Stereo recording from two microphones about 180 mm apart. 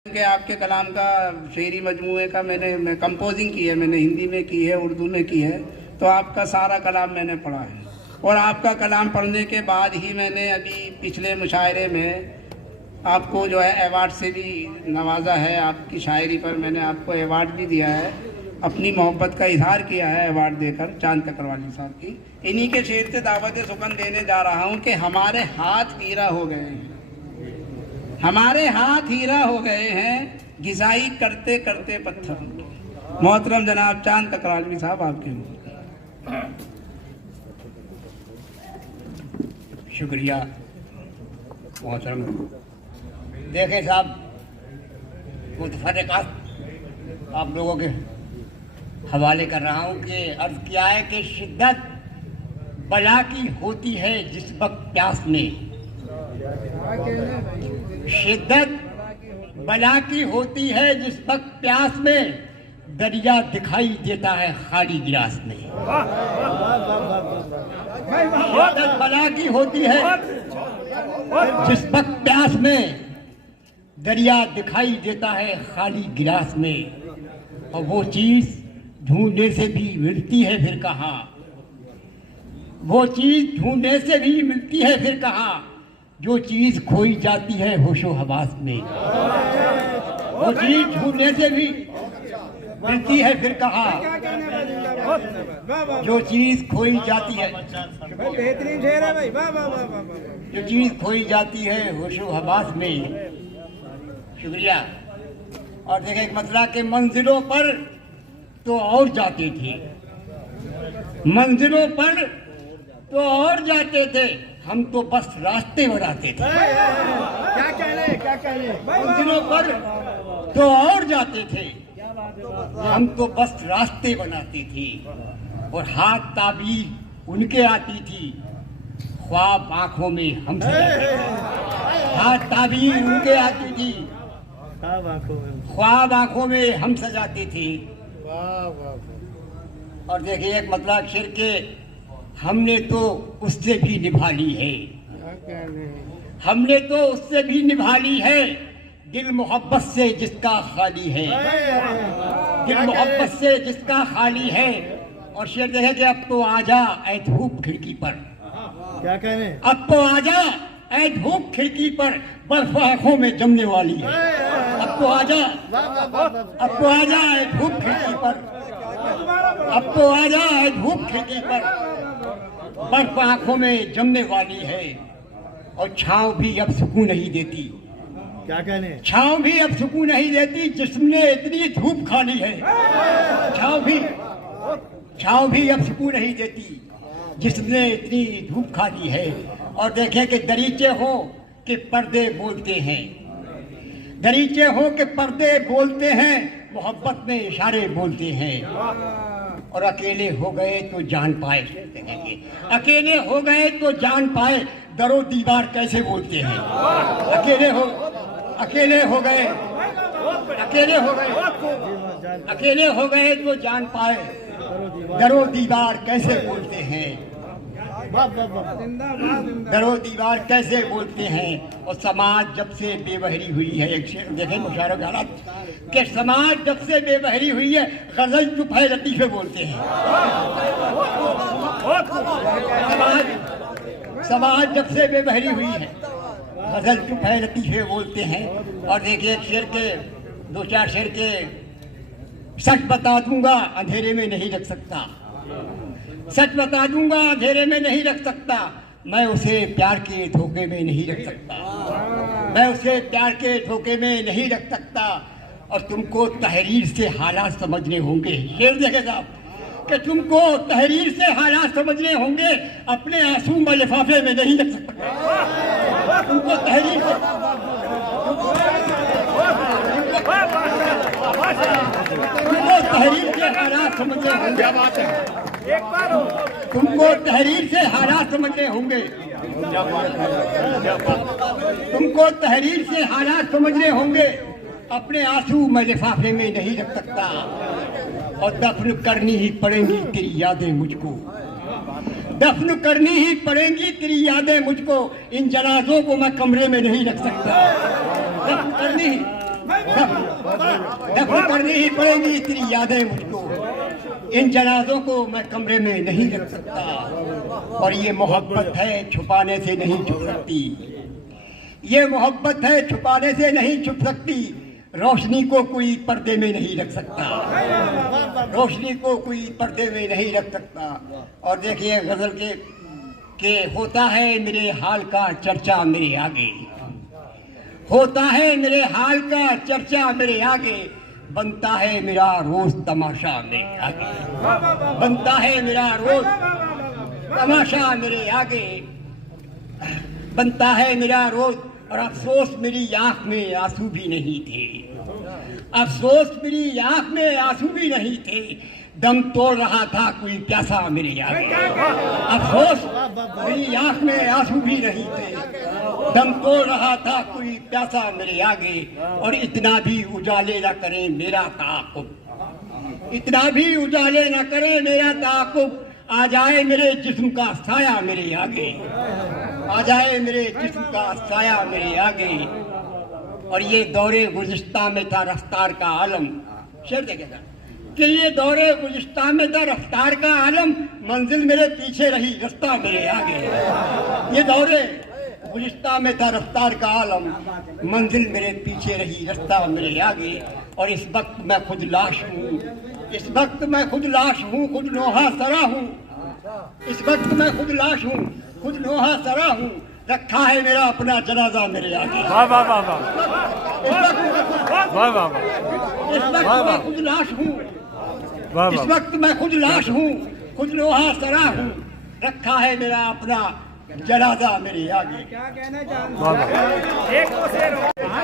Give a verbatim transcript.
के आपके कलाम का शेरी मजमूए का मैंने मैं कंपोजिंग की है, मैंने हिंदी में की है, उर्दू में की है, तो आपका सारा कलाम मैंने पढ़ा है। और आपका कलाम पढ़ने के बाद ही मैंने अभी पिछले मुशायरे में आपको जो है अवार्ड से भी नवाजा है। आपकी शायरी पर मैंने आपको अवार्ड भी दिया है, अपनी मोहब्बत का इजहार किया है अवार्ड देकर चांद तकरवाली साहब की। इन्हीं के शेर से दावत सुकन देने जा रहा हूँ कि हमारे हाथ हीरा हो गए हैं, हमारे हाथ हीरा हो गए हैं, गिजाई करते करते पत्थर। मोहतरम जनाब चांद तकरवाली साहब आपके शुक्रिया। मोहतरम देखें साहब, मुतफर्रिक़ात आप लोगों के हवाले कर रहा हूँ कि अर्ज़ किया है कि शिद्दत बला की होती है जिस वक्त प्यास में, शिद्दत बला की होती है जिस वक्त प्यास में, दरिया दिखाई देता है खाली गिलास में। शिद्दत बला की होती है जिस वक्त प्यास में, दरिया दिखाई देता है खाली गिलास में। और वो चीज़ ढूंढने से भी मिलती है फिर कहाँ, वो चीज़ ढूंढने से भी मिलती है फिर कहाँ, जो चीज़ खोई जाती है होशो हवास में। वो चीज़ ढूंढने से भी मिलती है फिर कहाँ, जो चीज़ खोई जाती है, जो चीज़ खोई जाती है होशो हवास में। शुक्रिया। और देखें एक मसला के मंजिलों पर तो और जाते थे, मंजिलों पर तो और जाते थे, हम तो बस रास्ते बनाते थे। क्या कह रहे क्या कह रहे मंजिलों पर तो और जाते थे, हम तो बस रास्ते बनाते थे। और हाथ ताबीर उनके आती थी, ख्वाब आंखों में हमसे जाते थे। हाथ ताबीर उनके आती थी, ख्वाब आंखों में हम सजाते थे। और देखिए एक मतलब शेर के, हमने तो उससे भी निभा ली है, हमने तो उससे भी निभा ली है, दिल मोहब्बत से जिसका खाली है, दिल मोहब्बत से जिसका खाली है। और शेर देखे कि अब तो आजा ऐ धूप खिड़की पर, क्या कह रहे हैं, अब तो आजा ऐ धूप खिड़की पर, बर्फ आंखों में जमने वाली है। अब तो आजा, अब तो आजा ऐ धूप खिड़की पर, अब तो आजा ऐ धूप खिड़की पर, बर्फ आंखों में जमने वाली है। और छांव भी अब सुकून नहीं देती, क्या कहने, छांव भी अब सुकून नहीं देती, जिस्म ने इतनी धूप खा ली है। छांव भी छांव भी अब सुकून नहीं देती, जिस्म ने इतनी धूप खा ली है। और देखें कि दरीचे हो कि पर्दे बोलते हैं, दरीचे हो कि पर्दे बोलते हैं, मोहब्बत में इशारे बोलते हैं। और अकेले हो गए तो जान पाए, अकेले हो गए तो जान पाए, दरो दीवार कैसे बोलते हैं। अकेले हो अकेले हो गए अकेले हो गए अकेले हो गए तो जान पाए, दरो दीवार कैसे बोलते हैं। डरो दीवार कैसे बोलते हैं और समाज जब से बेबहरी हुई है। एक शेर देखें मुशारक हालत कि समाज जब से बेबहरी हुई है गजल चुप है लतीफे बोलते हैं। समाज समाज जब से बेबहरी हुई है गजल चुप है लतीफे बोलते हैं। और देखिए एक शेर के दो चार शेर के सच बता दूंगा अंधेरे में नहीं रख सकता, सच बता दूंगा अंधेरे में नहीं रख सकता, मैं उसे प्यार के धोखे में नहीं रख सकता, मैं उसे प्यार के धोखे में नहीं रख सकता। और तुमको तहरीर से हालात समझने होंगे। शेर देखे साहब कि तुमको तहरीर से हालात समझने होंगे, अपने आंसू में लिफाफे में नहीं रख सकता। तुमको तहरीर से तुमको तहरीर से हालात समझने होंगे। क्या बात है, तुमको तहरीर से हालात समझने होंगे, तुमको तहरीर से हालात समझने होंगे, अपने आंसू मैं लिफाफे में नहीं रख सकता। और दफन करनी ही पड़ेंगी तेरी यादें मुझको, दफन करनी ही पड़ेंगी तेरी यादें मुझको, इन जनाजों को मैं कमरे में नहीं रख सकता। दफन करनी ही दफन करनी ही पड़ेंगी तेरी यादें मुझको, इन जनाजों को मैं कमरे में नहीं रख सकता। और ये मोहब्बत है छुपाने से नहीं छुप सकती, ये मोहब्बत है छुपाने से नहीं छुप सकती, रोशनी को कोई पर्दे में नहीं रख सकता, रोशनी को कोई पर्दे में नहीं रख सकता। और देखिए गजल के के होता है मेरे हाल का चर्चा मेरे आगे, होता है मेरे हाल का चर्चा मेरे आगे, बनता है मेरा रोज तमाशा मेरे आगे, बनता है मेरा रोज तमाशा मेरे आगे, बनता है मेरा रोज। और अफसोस मेरी आंख में आंसू भी नहीं थे, अफसोस मेरी आंख में आंसू भी नहीं थे, दम तोड़ रहा था कोई प्यासा मेरे आगे। अफसोस मेरी आंख में आंसू भी नहीं थे, दम तोड़ रहा था कोई प्यासा मेरे आगे। और इतना भी उजाले न करें मेरा ताक़ुब, इतना भी उजाले न करें मेरा ताक़ुब, आ जाए मेरे जिस्म का साया मेरे आगे, आ जाए मेरे जिस्म का साया मेरे आगे। और ये दौरे गुज़िश्ता में था रफ्तार का आलम, शेर देखेगा कि ये दौरे गुज़िश्ता में था रफ्तार का आलम, मंजिल मेरे पीछे रही रास्ता मेरे आगे। ये दौरे गुज़िश्ता में था रफ्तार का आलम, मंजिल मेरे पीछे रही रास्ता मेरे आगे। और इस वक्त मैं खुद लाश हूँ, इस वक्त मैं खुद लाश हूँ, खुद नोहा सरा हूँ, इस वक्त मैं खुद लाश हूँ, खुद नोहा सरा हूँ, रखा है मेरा अपना जनाजा मेरे आगे। वाह वाह वाह वाह, इस वक्त मैं खुद लाश हूँ, इस वक्त मैं खुद लाश हूँ, खुद नोहा सरा हूँ, रखा है मेरा अपना जनाजा मेरे आगे। क्या कहना चाहते हैं?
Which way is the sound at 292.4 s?
30° left (ahead or behind).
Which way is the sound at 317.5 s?
80° right.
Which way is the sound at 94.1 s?
75° right (ahead or behind).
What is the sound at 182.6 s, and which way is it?
A man's voice, 75° right (ahead or behind).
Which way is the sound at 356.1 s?
30° left (ahead or behind).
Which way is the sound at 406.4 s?
25° left (ahead or behind).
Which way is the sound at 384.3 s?
30° left (ahead or behind).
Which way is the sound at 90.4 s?
30° left (ahead or behind).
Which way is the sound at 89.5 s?
75° right (ahead or behind).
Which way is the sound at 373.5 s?
25° left (ahead or behind).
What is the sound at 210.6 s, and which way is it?
A man's voice, 25° left (ahead or behind).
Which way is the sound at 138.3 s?
50° right (ahead or behind).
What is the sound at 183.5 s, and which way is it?
A man's voice, 30° left (ahead or behind).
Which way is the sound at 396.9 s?
25° left (ahead or behind).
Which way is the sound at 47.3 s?
30° left (ahead or behind).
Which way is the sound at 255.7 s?
25° left (ahead or behind).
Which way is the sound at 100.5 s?
25° left (ahead or behind).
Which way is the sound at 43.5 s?
25° left (ahead or behind).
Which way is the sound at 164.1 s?
80° right.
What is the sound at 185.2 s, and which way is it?
A man's voice, 30° left (ahead or behind).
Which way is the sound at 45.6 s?
25° left (ahead or behind).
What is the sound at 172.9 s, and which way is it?
A man's voice, 30° left (ahead or behind).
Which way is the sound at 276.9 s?
30° left (ahead or behind).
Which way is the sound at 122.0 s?
60° right (ahead or behind).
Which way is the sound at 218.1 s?
75° right (ahead or behind).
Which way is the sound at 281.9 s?
30° left (ahead or behind).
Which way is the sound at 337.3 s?
25° left (ahead or behind).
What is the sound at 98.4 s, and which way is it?
A man's voice, 75° right (ahead or behind).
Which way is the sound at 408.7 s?
25° left (ahead or behind).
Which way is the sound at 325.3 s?
25° left (ahead or behind).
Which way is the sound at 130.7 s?
75° right (ahead or behind).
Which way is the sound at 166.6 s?
30° left (ahead or behind).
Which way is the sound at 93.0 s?
30° left (ahead or behind).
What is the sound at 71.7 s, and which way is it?
A man's voice, 30° left (ahead or behind).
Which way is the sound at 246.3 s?
30° left (ahead or behind).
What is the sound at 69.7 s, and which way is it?
A man's voice, 30° left (ahead or behind).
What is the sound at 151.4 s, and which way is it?
A man's voice, 75° right (ahead or behind).